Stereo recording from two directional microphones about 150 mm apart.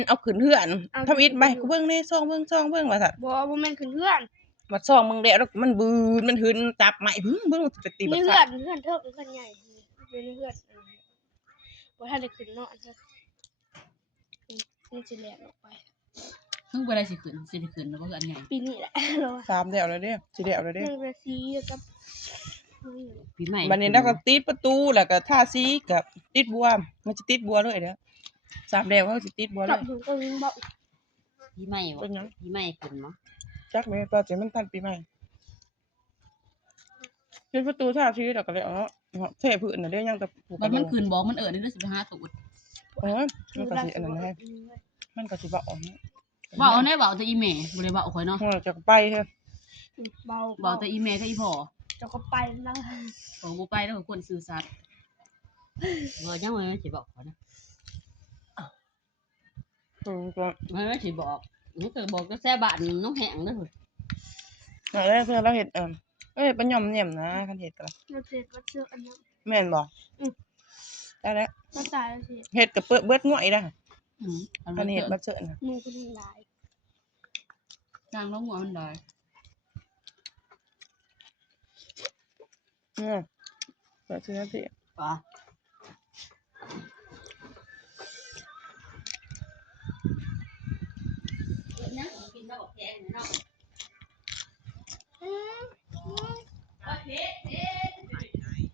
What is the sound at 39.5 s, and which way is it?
Speech, 45° right (ahead or behind).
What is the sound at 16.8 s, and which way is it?
A woman's voice, 90° right.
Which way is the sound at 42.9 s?
50° right (ahead or behind).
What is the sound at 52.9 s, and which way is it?
A woman's voice, 60° right (ahead or behind).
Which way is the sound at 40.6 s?
80° right.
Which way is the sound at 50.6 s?
60° right (ahead or behind).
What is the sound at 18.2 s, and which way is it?
A woman's voice, 30° right (ahead or behind).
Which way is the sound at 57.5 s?
45° right (ahead or behind).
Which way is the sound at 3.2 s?
30° right (ahead or behind).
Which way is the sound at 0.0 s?
40° right (ahead or behind).